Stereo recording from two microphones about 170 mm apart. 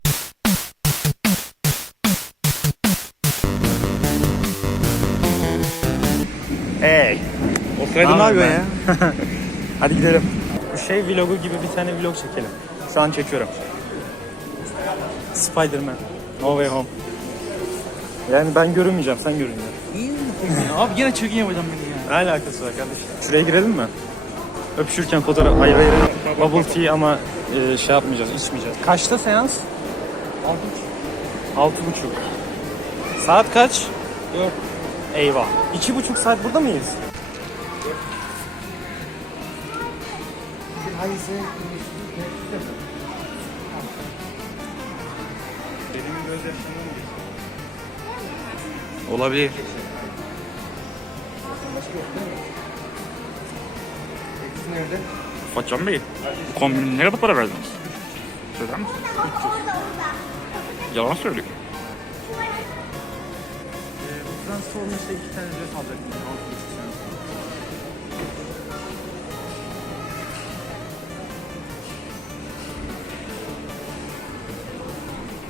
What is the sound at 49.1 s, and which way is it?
Speech, 5° right (ahead or behind).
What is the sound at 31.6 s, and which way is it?
Speech, 10° right (ahead or behind).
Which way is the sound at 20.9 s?
Centre (ahead or behind).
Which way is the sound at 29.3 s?
25° right (ahead or behind).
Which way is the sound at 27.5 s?
25° right (ahead or behind).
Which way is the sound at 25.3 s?
Centre (ahead or behind).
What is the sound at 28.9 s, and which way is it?
Speech, 10° right (ahead or behind).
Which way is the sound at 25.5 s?
15° right (ahead or behind).